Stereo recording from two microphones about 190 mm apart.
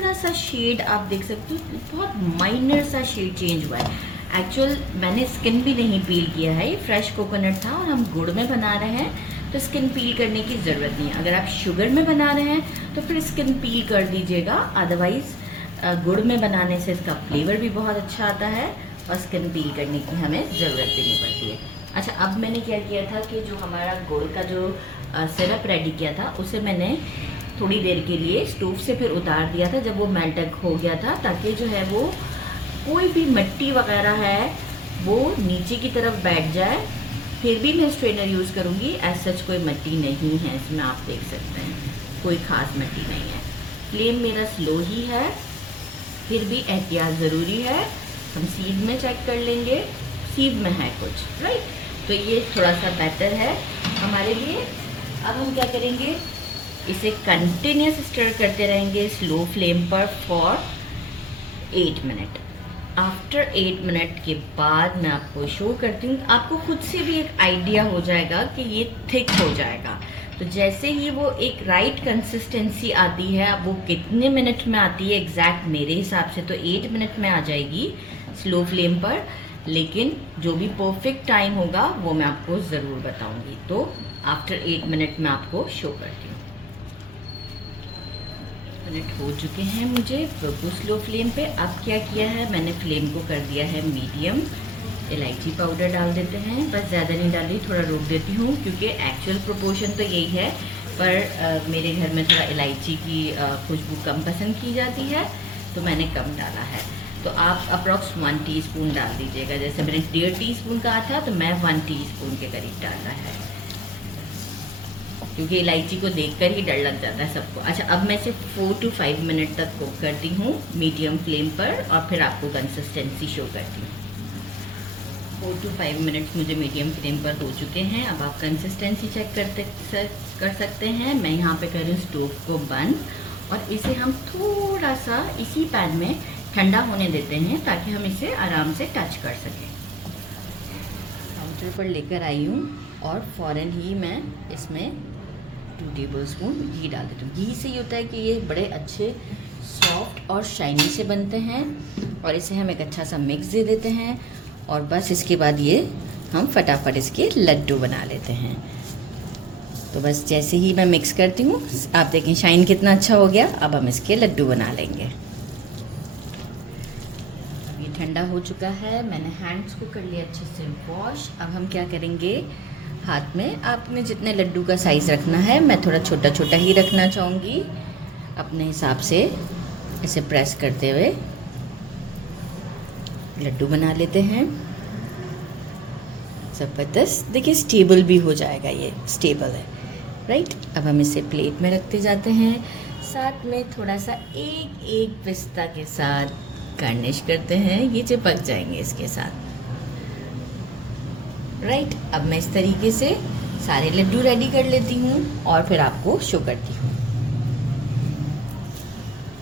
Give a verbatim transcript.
सा शेड आप देख सकते हो, बहुत माइनर सा शेड चेंज हुआ है। एक्चुअल मैंने स्किन भी नहीं पील किया है, फ्रेश कोकोनट था और हम गुड़ में बना रहे हैं तो स्किन पील करने की ज़रूरत नहीं है। अगर आप शुगर में बना रहे हैं तो फिर स्किन पील कर दीजिएगा, अदरवाइज़ गुड़ में बनाने से इसका फ्लेवर भी बहुत अच्छा आता है और स्किन पील करने की हमें ज़रूरत भी नहीं पड़ती है। अच्छा, अब मैंने क्या किया था कि जो हमारा गुड़ का जो सिरप रेडी किया था उसे मैंने थोड़ी देर के लिए स्टोव से फिर उतार दिया था जब वो मेल्ट हो गया था, ताकि जो है वो कोई भी मिट्टी वगैरह है वो नीचे की तरफ बैठ जाए। फिर भी मैं स्ट्रेनर यूज़ करूँगी, एज सच कोई मिट्टी नहीं है इसमें, आप देख सकते हैं कोई ख़ास मिट्टी नहीं है। फ्लेम मेरा स्लो ही है, फिर भी एहतियात ज़रूरी है। हम सीध में चेक कर लेंगे, सीध में है कुछ, राइट, तो ये थोड़ा सा बेटर है हमारे लिए। अब हम क्या करेंगे, इसे कंटिन्यूस स्टर करते रहेंगे स्लो फ्लेम पर for eight minute. After eight minute के बाद मैं आपको शो करती हूँ, आपको खुद से भी एक आइडिया हो जाएगा कि ये थिक हो जाएगा। तो जैसे ही वो एक राइट कंसिस्टेंसी आती है, वो कितने मिनट में आती है एग्जैक्ट मेरे हिसाब से तो एट मिनट में आ जाएगी स्लो फ्लेम पर, लेकिन जो भी परफेक्ट टाइम होगा वो मैं आपको ज़रूर बताऊंगी। तो आफ्टर एट मिनट में आपको शो करती हूँ। मिनट हो चुके हैं मुझे बिल्कुल स्लो फ्लेम पे। अब क्या किया है, मैंने फ्लेम को कर दिया है मीडियम। इलायची पाउडर डाल देते हैं, बस ज़्यादा नहीं डाल रही, थोड़ा रोक देती हूँ क्योंकि एक्चुअल प्रोपोर्शन तो यही है, पर आ, मेरे घर में थोड़ा इलायची की खुशबू कम पसंद की जाती है तो मैंने कम डाला है। तो आप अप्रॉक्स वन टीस्पून डाल दीजिएगा, जैसे मैंने डेढ़ टीस्पून कहा था तो मैं वन टीस्पून के करीब डाला है, क्योंकि इलायची को देखकर ही डर लग जाता है सबको। अच्छा, अब मैं इसे फोर टू फाइव मिनट तक कुक करती हूँ मीडियम फ्लेम पर और फिर आपको कंसिस्टेंसी शो करती हूँ। फोर टू फाइव मिनट्स मुझे मीडियम फ्लेम पर हो चुके हैं। अब आप कंसिस्टेंसी चेक करते कर सकते हैं। मैं यहाँ पे कर रही हूँ स्टोव को बंद और इसे हम थोड़ा सा इसी पैन में ठंडा होने देते हैं ताकि हम इसे आराम से टच कर सकें। काउंटर पर लेकर आई हूँ और फ़ौरन ही मैं इसमें टू टेबल स्पून घी डाल देती हूँ। घी से ये होता है कि ये बड़े अच्छे सॉफ्ट और शाइनी से बनते हैं और इसे हम एक अच्छा सा मिक्स दे देते हैं और बस इसके बाद ये हम फटाफट इसके लड्डू बना लेते हैं। तो बस जैसे ही मैं मिक्स करती हूँ, आप देखें शाइन कितना अच्छा हो गया। अब हम इसके लड्डू बना लेंगे। अब ये ठंडा हो चुका है, मैंने हैंड्स को कर लिया अच्छे से वॉश। अब हम क्या करेंगे, हाथ में आपने जितने लड्डू का साइज़ रखना है, मैं थोड़ा छोटा छोटा ही रखना चाहूँगी, अपने हिसाब से इसे प्रेस करते हुए लड्डू बना लेते हैं। ज़बरदस्त, देखिए स्टेबल भी हो जाएगा, ये स्टेबल है, राइट। अब हम इसे प्लेट में रखते जाते हैं, साथ में थोड़ा सा एक एक पिस्ता के साथ गार्निश करते हैं, ये चिपक जाएंगे इसके साथ, राइट। अब मैं इस तरीके से सारे लड्डू रेडी कर लेती हूँ और फिर आपको शो करती हूँ।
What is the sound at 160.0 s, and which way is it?
A woman's voice, 60° right (ahead or behind).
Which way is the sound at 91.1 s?
60° right (ahead or behind).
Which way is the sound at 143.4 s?
65° right (ahead or behind).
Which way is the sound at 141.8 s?
65° right (ahead or behind).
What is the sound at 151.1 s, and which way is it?
A woman's voice, 65° right (ahead or behind).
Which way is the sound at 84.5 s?
55° right (ahead or behind).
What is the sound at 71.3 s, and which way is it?
A woman's voice, 55° right (ahead or behind).